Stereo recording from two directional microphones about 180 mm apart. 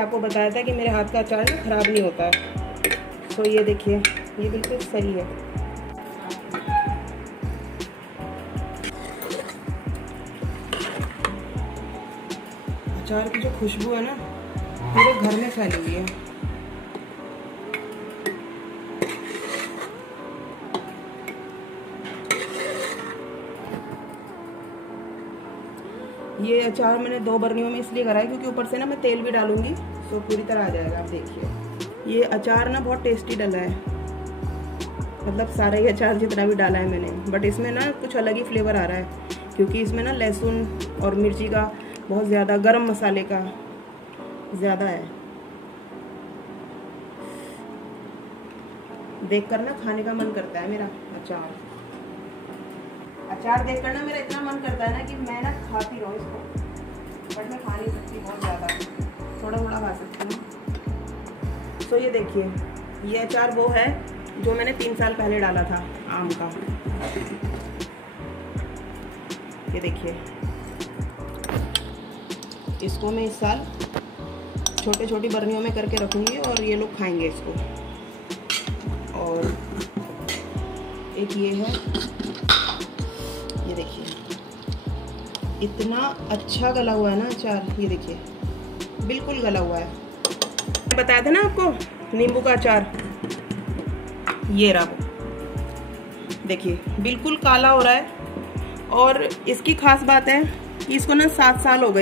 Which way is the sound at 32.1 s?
90° left.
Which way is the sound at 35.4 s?
70° left (ahead or behind).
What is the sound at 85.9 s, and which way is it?
Speech, 55° left (ahead or behind).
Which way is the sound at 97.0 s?
30° left (ahead or behind).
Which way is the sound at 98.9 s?
85° left.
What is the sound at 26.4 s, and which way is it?
A woman's voice, 85° left.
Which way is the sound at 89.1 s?
60° left (ahead or behind).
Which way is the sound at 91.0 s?
70° left (ahead or behind).